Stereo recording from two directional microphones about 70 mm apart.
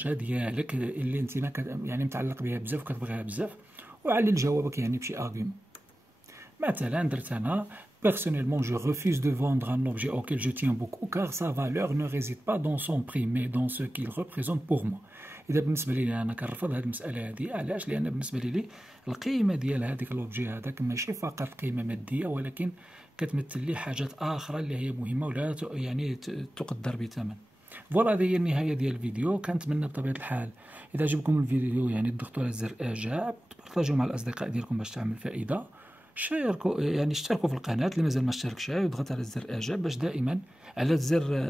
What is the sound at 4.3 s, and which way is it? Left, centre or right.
Speech, right.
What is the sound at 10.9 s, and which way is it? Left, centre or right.
Speech, right.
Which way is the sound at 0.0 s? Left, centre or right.
Right.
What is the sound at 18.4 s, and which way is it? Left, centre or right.
Speech, centre.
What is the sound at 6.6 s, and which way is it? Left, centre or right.
Speech, right.